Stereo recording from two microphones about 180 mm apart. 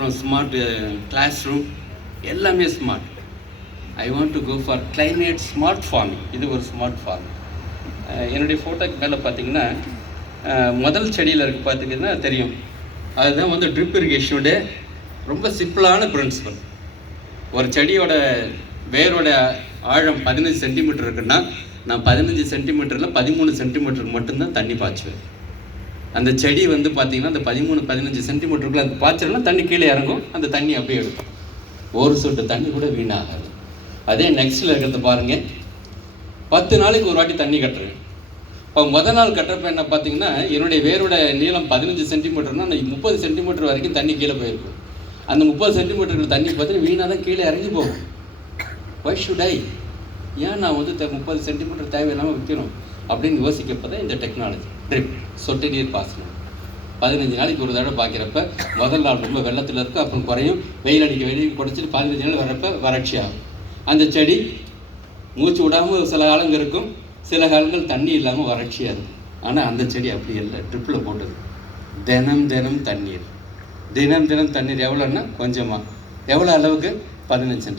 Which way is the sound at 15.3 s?
85° right.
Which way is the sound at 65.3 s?
35° right (ahead or behind).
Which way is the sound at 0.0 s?
75° right (ahead or behind).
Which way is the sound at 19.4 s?
75° right (ahead or behind).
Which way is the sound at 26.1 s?
75° right (ahead or behind).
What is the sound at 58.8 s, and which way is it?
A man's voice, 35° right (ahead or behind).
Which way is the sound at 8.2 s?
60° right (ahead or behind).